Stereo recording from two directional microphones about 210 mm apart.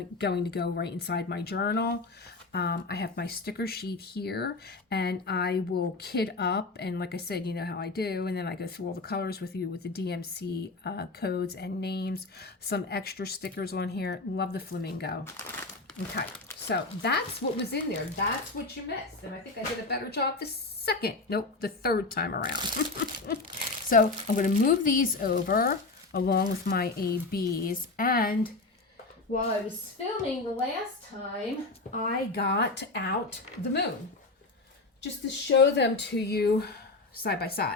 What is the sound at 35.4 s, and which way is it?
A woman's voice, 55° left (ahead or behind).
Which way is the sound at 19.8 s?
50° left (ahead or behind).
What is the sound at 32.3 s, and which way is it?
A woman's voice, 50° left (ahead or behind).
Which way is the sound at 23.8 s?
40° left (ahead or behind).